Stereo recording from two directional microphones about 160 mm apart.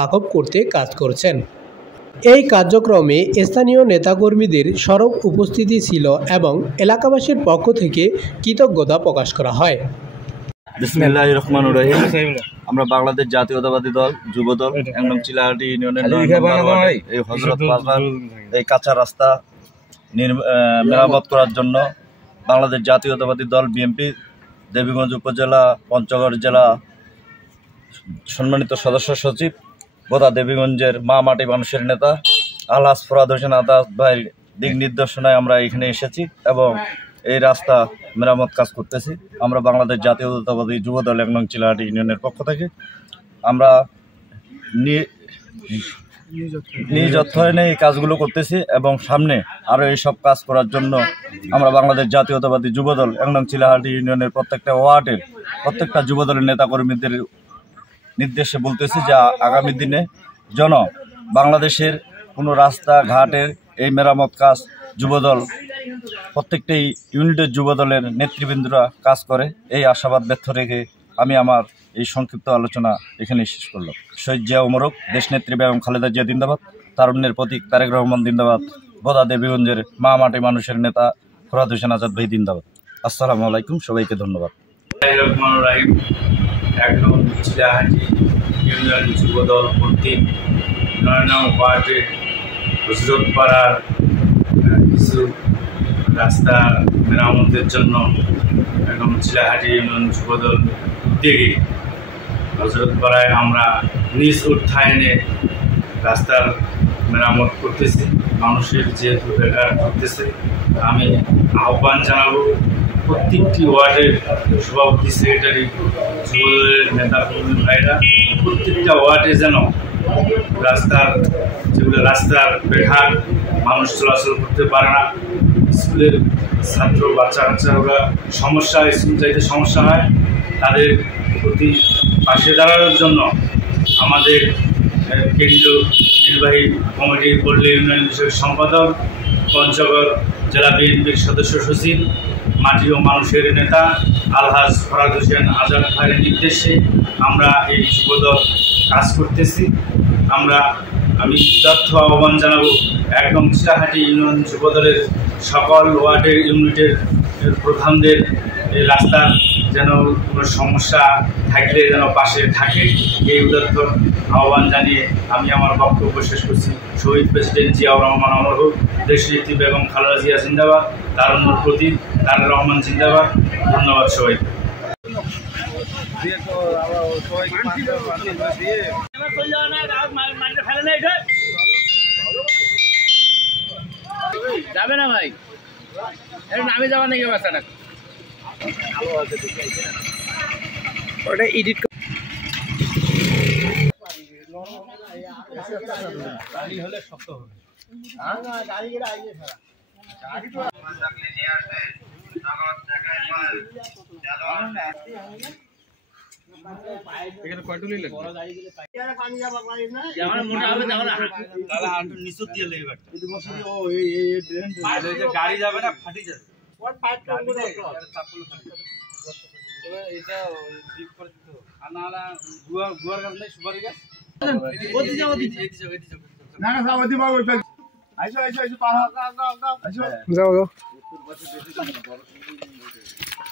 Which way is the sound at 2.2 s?
40° right (ahead or behind).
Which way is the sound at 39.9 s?
10° right (ahead or behind).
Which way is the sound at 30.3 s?
40° right (ahead or behind).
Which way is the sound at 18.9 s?
15° right (ahead or behind).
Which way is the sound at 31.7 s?
40° right (ahead or behind).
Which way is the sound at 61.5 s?
10° right (ahead or behind).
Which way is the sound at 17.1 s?
45° right (ahead or behind).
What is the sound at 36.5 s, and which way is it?
Speech, 10° right (ahead or behind).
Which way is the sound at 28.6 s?
10° right (ahead or behind).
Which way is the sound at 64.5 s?
10° right (ahead or behind).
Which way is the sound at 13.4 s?
5° right (ahead or behind).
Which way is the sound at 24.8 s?
15° right (ahead or behind).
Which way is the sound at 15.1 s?
35° right (ahead or behind).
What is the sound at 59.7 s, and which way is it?
Speech, 30° right (ahead or behind).